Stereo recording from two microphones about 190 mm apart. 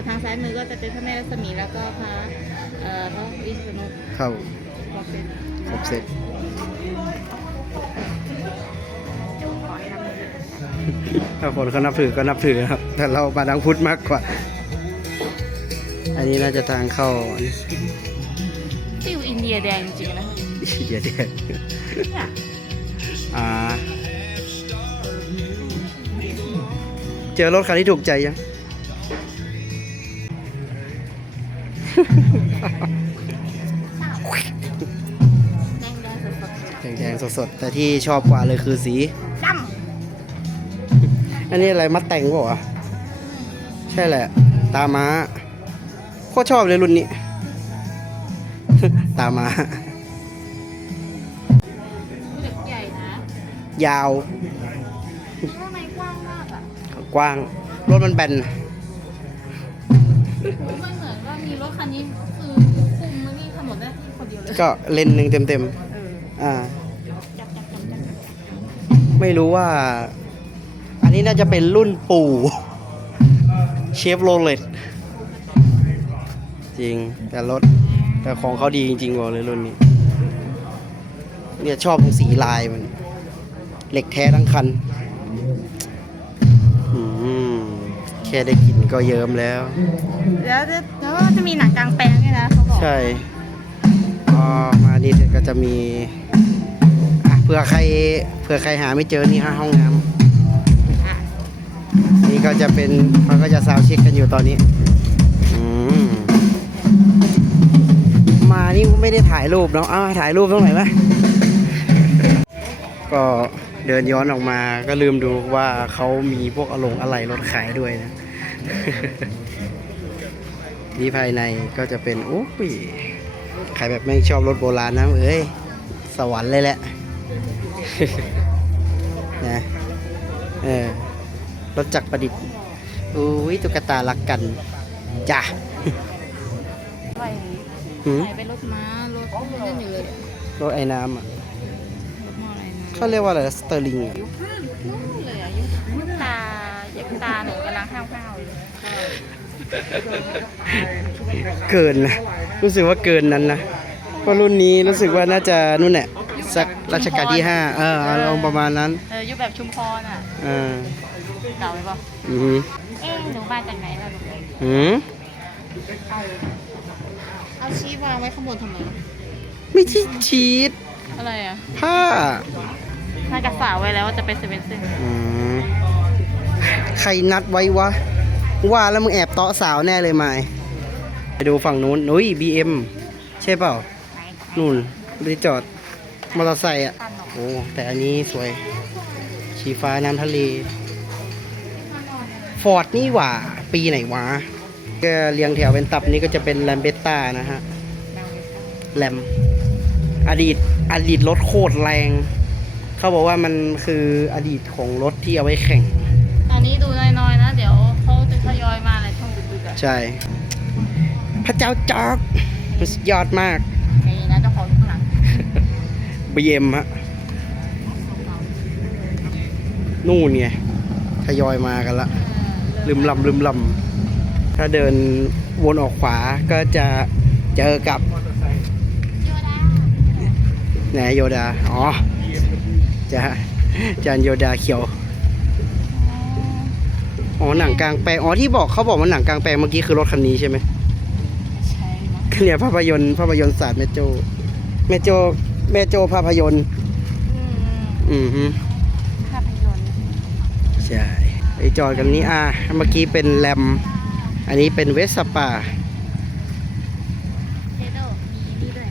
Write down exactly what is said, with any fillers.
ทางซ้ายมือก็จะเป็นพระแม่รัศมีแล้วก็พระเอ่อพระวิษณุครับครบเสร็จครบเสร็จถ้าคนเขานับถือก็นับถือครับแต่เรามาทางพุทธมากกว่าอันนี้น่าจะทางเข้าฟิวอินเดียแดงจริงนะอินเดียแดงอ่าเจอรถคันที่ถูกใจยังแดงๆสดๆแต่ที่ชอบกว่าเลยคือสีดำอันนี้อะไรมัดแต่งเปล่าวะใช่แหละตาม้าโคตรชอบเลยรุ่นนี้ตาม้าใหญ่นะยาวข้างในกว้างมากอ่ะกว้างรถมันแบนมันเหมือนว่ามีรถคันนี้คือคุมนี่ถนนได้คนเดียวเลยก็เลนหนึ่งเต็มๆอ่าไม่รู้ว่าอันนี้น่าจะเป็นรุ่นปู่เชฟโรเลตจริงแต่รถแต่ของเขาดีจริงๆว่ะเลยรุ่นนี้เนี่ยชอบตรงสีลายมันเหล็กแท้ทั้งคันแค่ได้กินก็เยิ้มแล้วแล้วแล้วก็จะมีหนังกลางแปลงด้วยนะเขาบอกใช่พอมาดีเสร็จก็จะมีเผื่อใครเผื่อใครหาไม่เจอนี่ห้องน้ำนี่ก็จะเป็นเขาก็จะซาวด์เช็คกันอยู่ตอนนี้มานี่ไม่ได้ถ่ายรูปเนาะอ้าวถ่ายรูปตรงไหนวะก็เดินย้อนออกมาก็ลืมดูว่าเขามีพวกอลงอะไรรถขายด้วยนะนี่ภายในก็จะเป็นโอ้ยใครแบบไม่ชอบรถโบราณนะเอ้ยสวรรค์เลยแหละนะเออรถจักรประดิษฐ์อุ้ยตุ๊กตารักกันจ้ะไปเป็นรถม้ารถเล่นอยู่เลยรถไอ้น้ำอ่ะเขาเรียกว่าอะไรสเตอร์ลิงอ่ะเลยอ่ะยุตายักตาหนูกำลังห้าวๆอยู่เกินนะรู้สึกว่าเกินนั้นนะเพราะรุ่นนี้รู้สึกว่าน่าจะนู่นแหละสักรัชกาลที่ห้าเออลงประมาณนั้นเออยุคแบบชุมพรอ่ะเออเก่าไหมป่ะอือเอ๊ะหนูมาจากไหนล่ะลูกอืมเอาเอาชีสวางไว้ข้างบนทำไมไม่ใช่ชีสอะไรอ่ะผ้าน่ากระสาวไว้แล้วว่าจะไปเซเว่นเซ่นใครนัดไว้วะว่าแล้วมึงแอบเตาะสาวแน่เลยมายไปดูฝั่งนู้นอุ้ย บี เอ็ม ใช่เปล่านู่นไปจอดมอเตอร์ไซค์อ่ะโอ้แต่อันนี้สวยชีฟ้าน้ำทะเลฟอร์ดนี่หว่าปีไหนวะก็เรียงแถวเป็นตับนี้ก็จะเป็นแลมเบตต้านะฮะแลมอดีตอดีตรถโคตรแรงเขาบอกว่ามันคืออดีตของรถที่เอาไว้แข่งอันนี้ดูน้อยๆนะเดี๋ยวเขาจะทยอยมาในช่องดึกๆใช่พระเจ้าจอร์จสุดยอดมากนี่นะเจ้าของข้างหลัง บี เอ็ม ฮะนู่นไงทยอยมากันละลืมลำลืมลำถ้าเดินวนออกขวาก็จะเจอกับไหนโยดาอ๋อจะจานโยดาเขียวอ๋อหนังกลางแปลงอ๋อที่บอกเขาบอกว่าหนังกลางแปลงเมื่อกี้คือรถคันนี้ใช่ไหมใช่นะเนี่ยภาพยนตร์ภาพยนตร์ศาสตร์แม่โจแม่โจแม่โจภาพยนตร์อืมอืมภาพยนตร์ใช่ไอจอดกันนี้อ่ะเมื่อกี้เป็นแรมอันนี้เป็นเวสป้า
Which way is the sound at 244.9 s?
15° left (ahead or behind).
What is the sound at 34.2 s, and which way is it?
Music, 5° left (ahead or behind).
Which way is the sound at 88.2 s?
Centre (ahead or behind).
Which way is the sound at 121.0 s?
25° left (ahead or behind).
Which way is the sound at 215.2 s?
5° left (ahead or behind).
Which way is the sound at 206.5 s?
20° right (ahead or behind).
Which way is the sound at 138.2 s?
50° left (ahead or behind).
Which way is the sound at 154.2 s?
20° left (ahead or behind).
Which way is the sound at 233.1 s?
10° left (ahead or behind).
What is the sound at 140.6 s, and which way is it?
Speech, 5° left (ahead or behind).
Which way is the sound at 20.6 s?
15° left (ahead or behind).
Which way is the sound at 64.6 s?
Centre (ahead or behind).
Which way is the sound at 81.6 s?
Centre (ahead or behind).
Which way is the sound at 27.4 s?
15° left (ahead or behind).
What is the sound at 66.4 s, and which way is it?
Speech, 20° right (ahead or behind).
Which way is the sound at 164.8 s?
Centre (ahead or behind).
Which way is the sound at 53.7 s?
Centre (ahead or behind).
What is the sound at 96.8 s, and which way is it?
Speech, 10° right (ahead or behind).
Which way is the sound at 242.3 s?
10° left (ahead or behind).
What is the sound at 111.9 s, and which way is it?
Music, 60° left (ahead or behind).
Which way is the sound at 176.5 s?
15° left (ahead or behind).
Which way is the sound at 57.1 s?
5° right (ahead or behind).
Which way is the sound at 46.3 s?
Centre (ahead or behind).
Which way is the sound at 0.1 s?
35° right (ahead or behind).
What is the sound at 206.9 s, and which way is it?
Vehicle, centre (ahead or behind).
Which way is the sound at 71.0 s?
5° left (ahead or behind).